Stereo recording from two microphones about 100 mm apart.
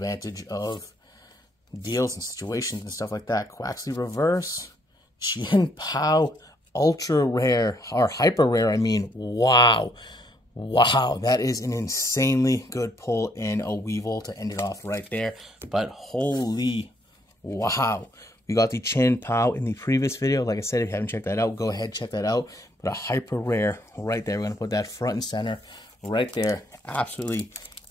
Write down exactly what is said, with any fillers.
advantage of deals and situations and stuff like that. Quaxly Reverse, Chien-Pao, ultra rare, or hyper rare, I mean. Wow. Wow, that is an insanely good pull in a Weevil to end it off right there. But holy wow. We got the Chien-Pao in the previous video. Like I said, if you haven't checked that out, go ahead, check that out. But a hyper rare right there. We're going to put that front and center right there. Absolutely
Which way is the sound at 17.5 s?
30° left (ahead or behind).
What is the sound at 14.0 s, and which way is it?
Speech, 40° left (ahead or behind).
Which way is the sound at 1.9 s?
35° left (ahead or behind).